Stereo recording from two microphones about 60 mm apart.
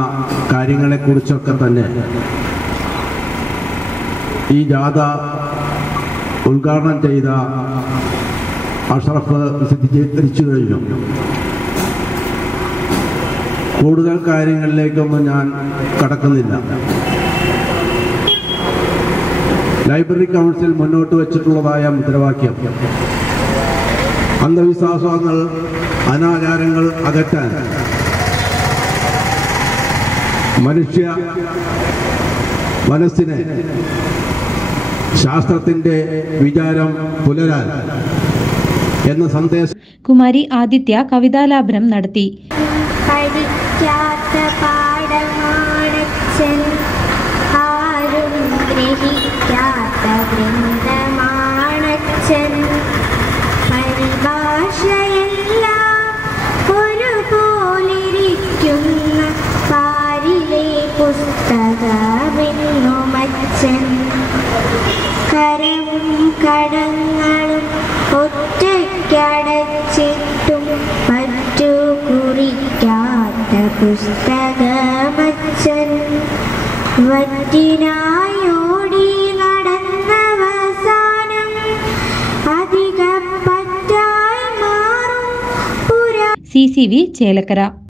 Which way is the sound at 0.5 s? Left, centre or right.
Left.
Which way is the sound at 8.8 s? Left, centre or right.
Left.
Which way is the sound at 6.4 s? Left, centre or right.
Left.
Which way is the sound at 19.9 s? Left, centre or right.
Left.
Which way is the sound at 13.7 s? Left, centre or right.
Left.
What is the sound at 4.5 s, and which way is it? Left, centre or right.
A man's voice, left.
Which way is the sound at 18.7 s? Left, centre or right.
Left.